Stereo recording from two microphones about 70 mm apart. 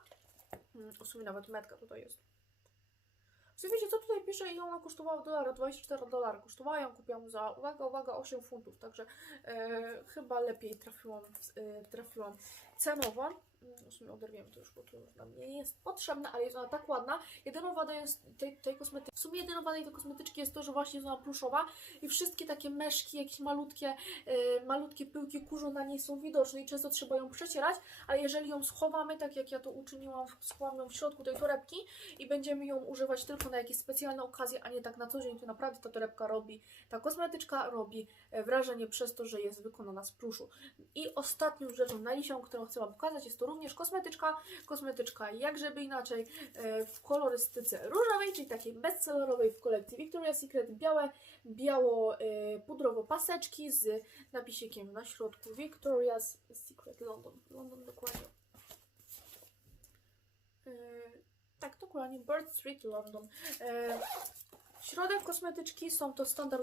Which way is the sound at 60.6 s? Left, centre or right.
Right.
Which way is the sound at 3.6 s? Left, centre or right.
Right.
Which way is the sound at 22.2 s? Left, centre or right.
Right.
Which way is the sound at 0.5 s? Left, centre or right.
Right.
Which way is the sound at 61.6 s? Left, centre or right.
Right.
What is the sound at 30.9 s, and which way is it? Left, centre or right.
Speech, centre.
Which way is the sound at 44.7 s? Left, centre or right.
Right.